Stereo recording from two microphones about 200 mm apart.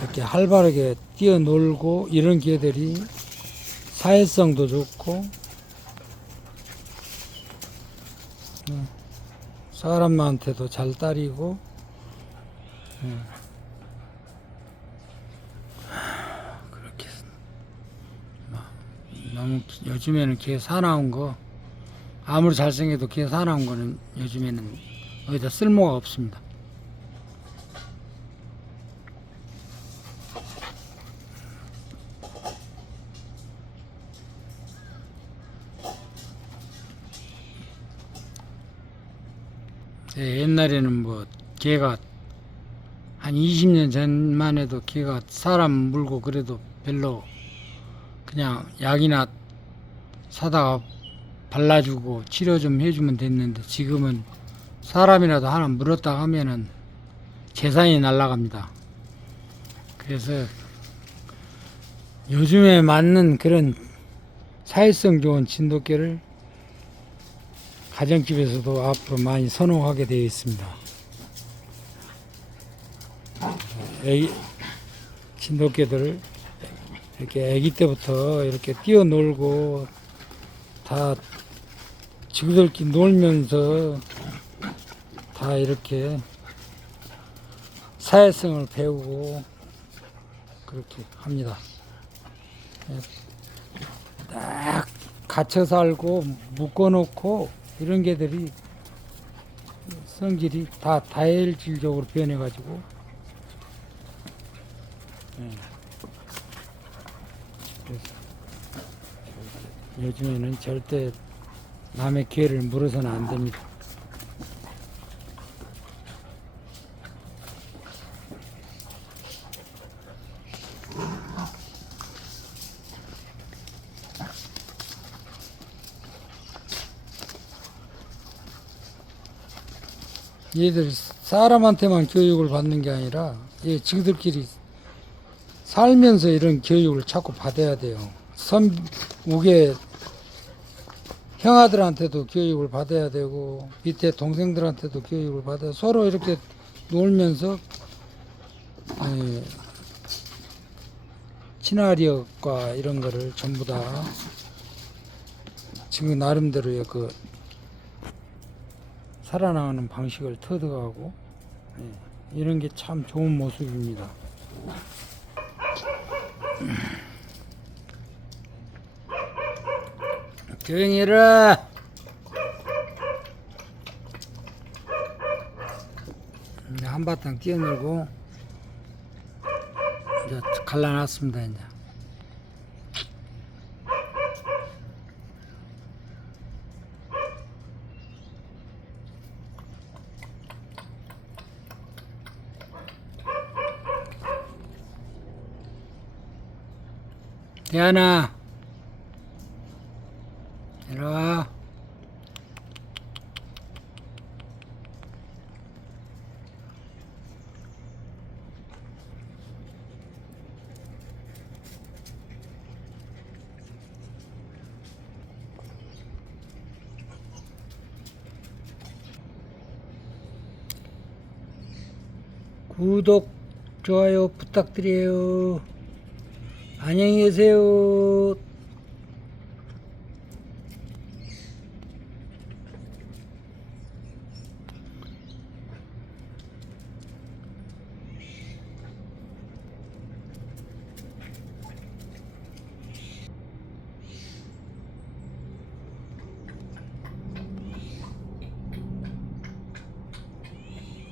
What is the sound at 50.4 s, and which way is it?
A man's voice, centre (ahead or behind).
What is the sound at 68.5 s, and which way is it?
Speech, centre (ahead or behind).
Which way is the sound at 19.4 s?
Centre (ahead or behind).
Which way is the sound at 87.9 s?
Centre (ahead or behind).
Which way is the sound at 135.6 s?
Centre (ahead or behind).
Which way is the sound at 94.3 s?
Centre (ahead or behind).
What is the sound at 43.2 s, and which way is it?
Speech, centre (ahead or behind).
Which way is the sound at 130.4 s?
Centre (ahead or behind).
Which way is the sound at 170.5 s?
5° right (ahead or behind).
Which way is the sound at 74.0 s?
5° left (ahead or behind).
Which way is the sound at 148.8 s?
20° right (ahead or behind).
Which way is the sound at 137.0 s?
Centre (ahead or behind).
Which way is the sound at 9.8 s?
5° right (ahead or behind).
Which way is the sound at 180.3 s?
Centre (ahead or behind).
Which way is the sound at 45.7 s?
Centre (ahead or behind).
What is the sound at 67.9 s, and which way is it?
A man's voice, centre (ahead or behind).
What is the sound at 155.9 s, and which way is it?
Speech, 5° right (ahead or behind).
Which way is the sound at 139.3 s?
5° right (ahead or behind).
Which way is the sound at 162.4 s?
5° right (ahead or behind).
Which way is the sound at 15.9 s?
Centre (ahead or behind).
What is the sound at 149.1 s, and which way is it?
Speech, 5° right (ahead or behind).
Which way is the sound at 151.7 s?
5° right (ahead or behind).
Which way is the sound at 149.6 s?
15° right (ahead or behind).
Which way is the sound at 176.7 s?
Centre (ahead or behind).